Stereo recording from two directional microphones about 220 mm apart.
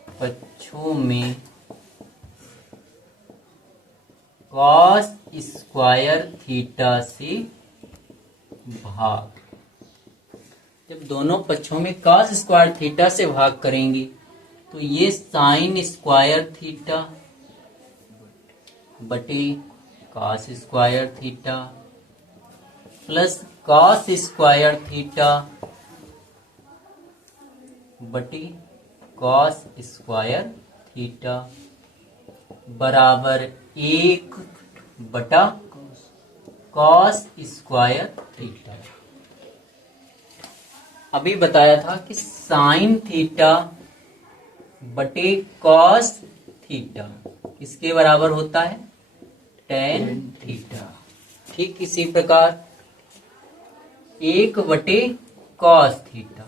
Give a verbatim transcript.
बच्चों में cos square theta से भाग। जब दोनों पक्षों में कॉस स्क्वायर थीटा से भाग करेंगे तो ये साइन स्क्वायर थीटा बटे cos square theta plus cos square theta बटे कॉस स्क्वायर थीटा बराबर एक बटा कॉस स्क्वायर थीटा। अभी बताया था कि साइन थीटा बटे कॉस थीटा किसके बराबर होता है, टेन थीटा। ठीक इसी प्रकार एक बटे कॉस थीटा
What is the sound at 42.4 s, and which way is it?
A woman's voice, 5° left (ahead or behind).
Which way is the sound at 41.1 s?
25° left (ahead or behind).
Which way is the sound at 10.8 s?
30° left (ahead or behind).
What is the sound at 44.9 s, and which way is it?
Speech, 5° left (ahead or behind).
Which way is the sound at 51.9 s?
20° left (ahead or behind).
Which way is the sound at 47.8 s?
Centre (ahead or behind).